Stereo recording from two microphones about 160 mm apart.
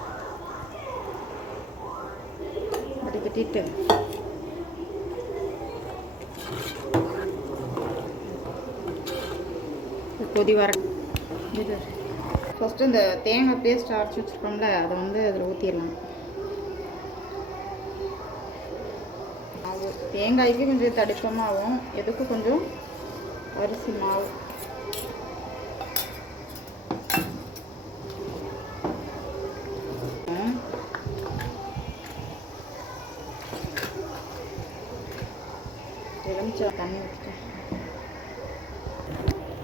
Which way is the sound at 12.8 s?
85° left.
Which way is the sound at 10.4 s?
90° left.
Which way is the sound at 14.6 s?
65° left (ahead or behind).